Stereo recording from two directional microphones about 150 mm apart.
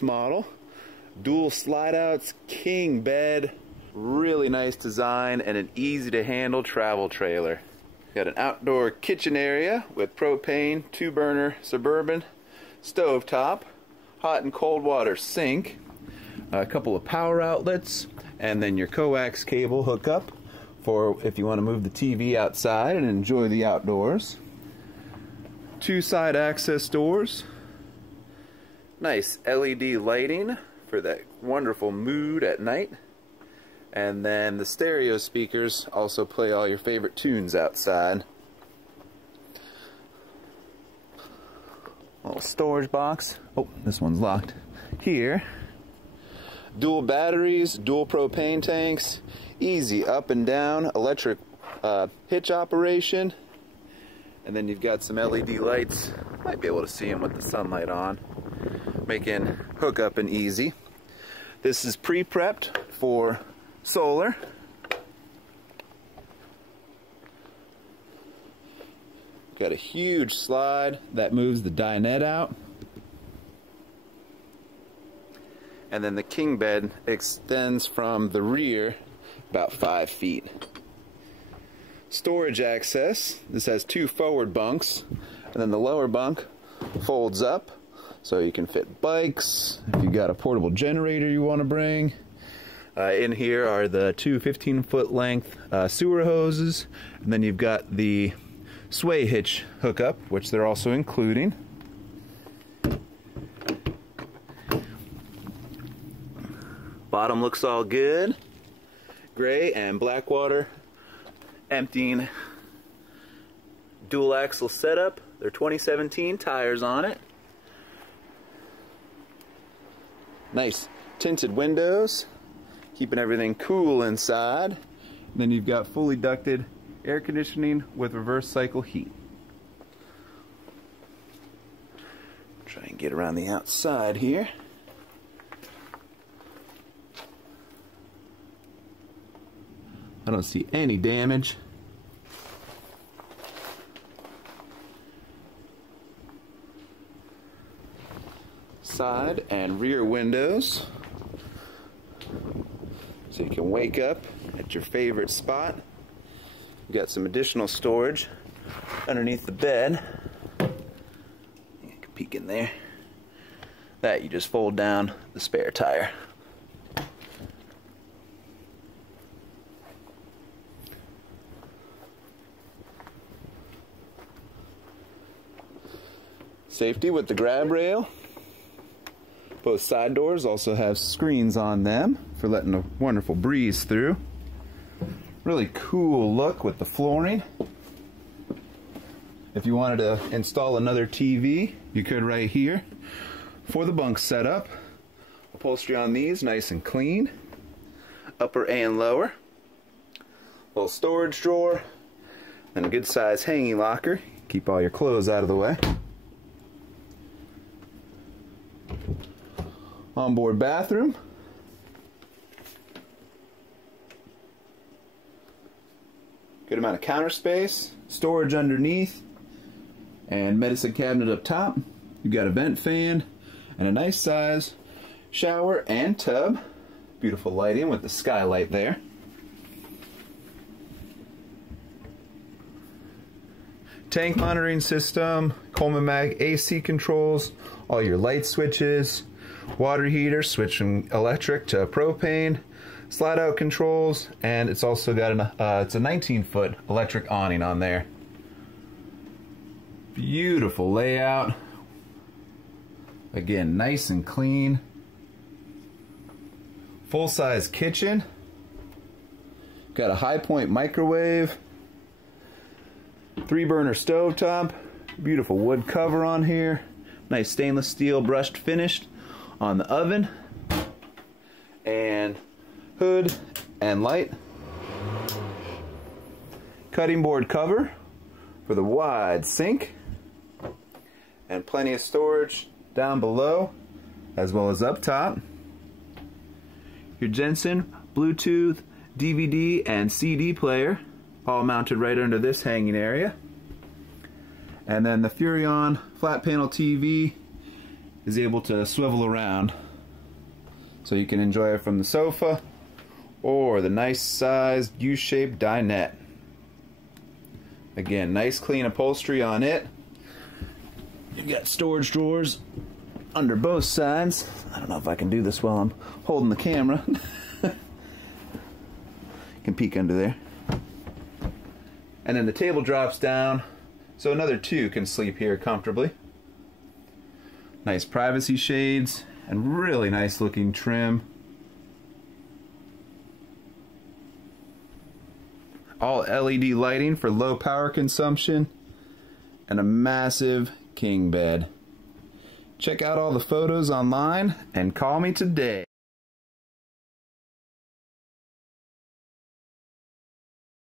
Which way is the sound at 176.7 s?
35° right (ahead or behind).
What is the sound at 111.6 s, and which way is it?
Speech, 10° right (ahead or behind).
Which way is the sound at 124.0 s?
25° right (ahead or behind).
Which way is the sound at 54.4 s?
45° right (ahead or behind).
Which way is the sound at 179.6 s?
45° right (ahead or behind).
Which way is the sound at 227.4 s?
25° right (ahead or behind).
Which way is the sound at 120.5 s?
35° right (ahead or behind).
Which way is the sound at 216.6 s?
5° right (ahead or behind).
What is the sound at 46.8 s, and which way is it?
Speech, 30° right (ahead or behind).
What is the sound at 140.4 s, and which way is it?
Speech, 35° right (ahead or behind).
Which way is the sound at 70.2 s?
35° right (ahead or behind).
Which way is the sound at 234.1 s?
5° left (ahead or behind).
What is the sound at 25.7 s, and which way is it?
Speech, 10° right (ahead or behind).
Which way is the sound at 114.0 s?
15° left (ahead or behind).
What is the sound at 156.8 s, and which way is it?
Speech, 35° right (ahead or behind).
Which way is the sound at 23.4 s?
25° right (ahead or behind).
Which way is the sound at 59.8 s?
20° right (ahead or behind).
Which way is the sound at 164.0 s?
5° right (ahead or behind).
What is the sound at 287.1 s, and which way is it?
Speech, 5° left (ahead or behind).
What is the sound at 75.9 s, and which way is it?
Speech, centre (ahead or behind).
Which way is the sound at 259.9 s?
35° right (ahead or behind).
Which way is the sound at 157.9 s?
20° left (ahead or behind).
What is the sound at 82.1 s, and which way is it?
Speech, 65° right (ahead or behind).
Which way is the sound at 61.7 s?
Centre (ahead or behind).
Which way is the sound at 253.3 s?
25° left (ahead or behind).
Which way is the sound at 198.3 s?
5° right (ahead or behind).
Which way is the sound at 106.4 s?
15° right (ahead or behind).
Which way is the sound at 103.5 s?
15° right (ahead or behind).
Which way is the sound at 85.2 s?
30° right (ahead or behind).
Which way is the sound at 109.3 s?
75° right (ahead or behind).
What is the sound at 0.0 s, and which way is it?
Speech, 70° right (ahead or behind).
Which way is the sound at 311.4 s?
35° right (ahead or behind).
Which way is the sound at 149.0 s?
35° right (ahead or behind).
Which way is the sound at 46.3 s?
35° right (ahead or behind).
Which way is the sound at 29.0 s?
10° right (ahead or behind).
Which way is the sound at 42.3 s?
15° right (ahead or behind).